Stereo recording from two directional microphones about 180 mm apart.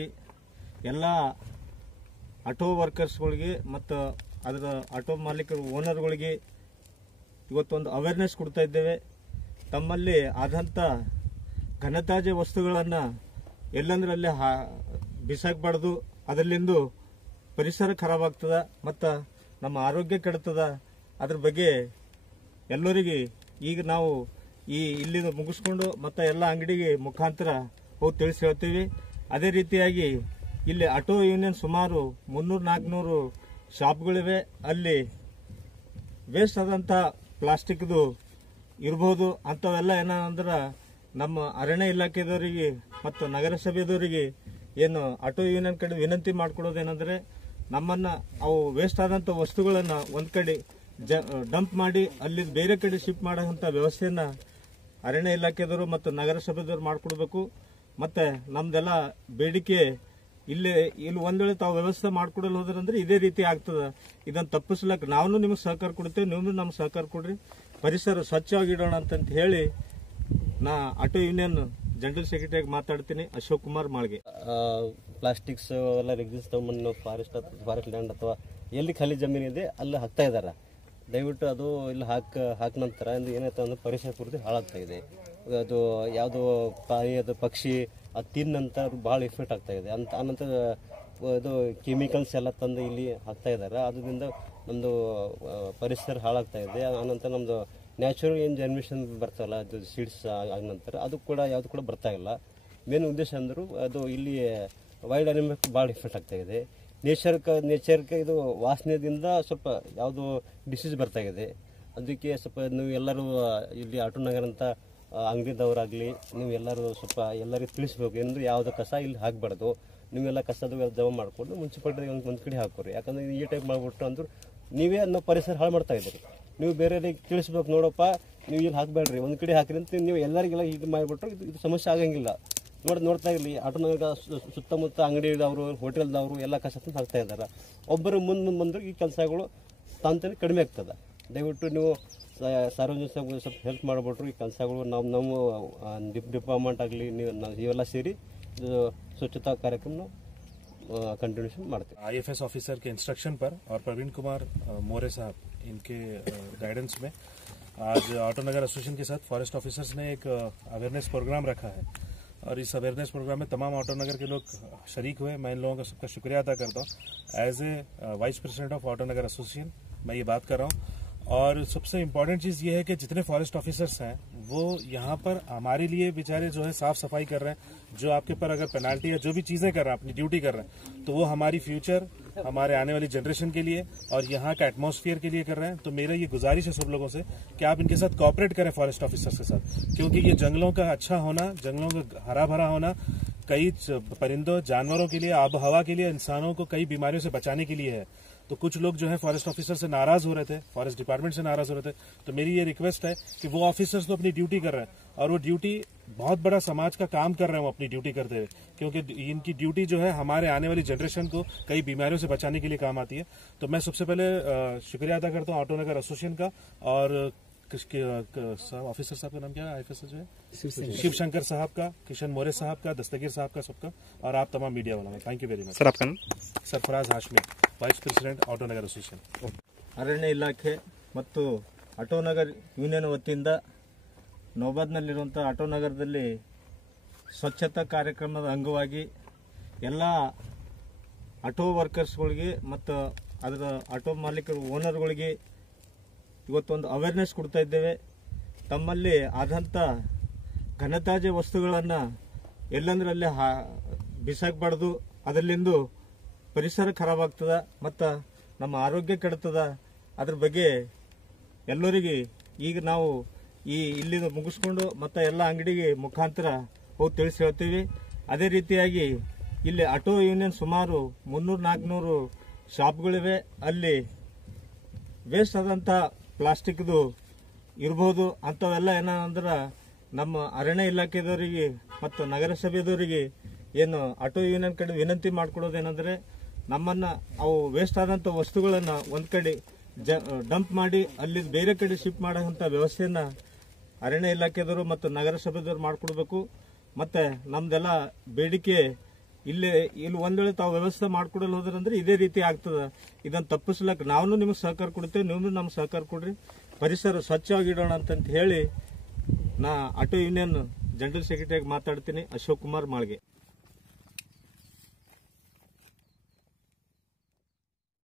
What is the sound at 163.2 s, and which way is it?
Speech, 30° right (ahead or behind).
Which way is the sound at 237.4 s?
25° right (ahead or behind).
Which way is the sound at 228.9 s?
30° right (ahead or behind).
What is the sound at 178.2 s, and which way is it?
Speech, 40° right (ahead or behind).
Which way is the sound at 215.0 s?
40° right (ahead or behind).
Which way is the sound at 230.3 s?
25° right (ahead or behind).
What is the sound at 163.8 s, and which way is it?
Speech, 15° right (ahead or behind).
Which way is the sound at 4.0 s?
25° right (ahead or behind).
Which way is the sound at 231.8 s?
10° right (ahead or behind).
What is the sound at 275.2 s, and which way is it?
A man's voice, 30° right (ahead or behind).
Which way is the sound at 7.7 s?
30° right (ahead or behind).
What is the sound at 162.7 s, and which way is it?
Speech, 10° right (ahead or behind).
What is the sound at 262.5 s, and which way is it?
Speech, 30° right (ahead or behind).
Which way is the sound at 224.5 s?
40° right (ahead or behind).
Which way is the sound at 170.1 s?
40° right (ahead or behind).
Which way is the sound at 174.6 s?
15° right (ahead or behind).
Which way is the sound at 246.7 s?
30° right (ahead or behind).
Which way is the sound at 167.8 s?
40° right (ahead or behind).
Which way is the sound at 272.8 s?
30° right (ahead or behind).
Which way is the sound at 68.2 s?
25° right (ahead or behind).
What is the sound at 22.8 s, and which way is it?
Speech, 30° right (ahead or behind).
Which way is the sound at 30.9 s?
30° right (ahead or behind).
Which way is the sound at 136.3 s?
5° right (ahead or behind).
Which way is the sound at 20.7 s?
25° right (ahead or behind).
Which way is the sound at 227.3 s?
40° left (ahead or behind).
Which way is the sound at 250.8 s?
30° right (ahead or behind).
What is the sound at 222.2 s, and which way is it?
Speech, 35° right (ahead or behind).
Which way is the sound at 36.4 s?
30° right (ahead or behind).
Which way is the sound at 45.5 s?
30° right (ahead or behind).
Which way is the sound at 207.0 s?
35° right (ahead or behind).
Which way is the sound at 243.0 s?
25° right (ahead or behind).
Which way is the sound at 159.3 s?
30° right (ahead or behind).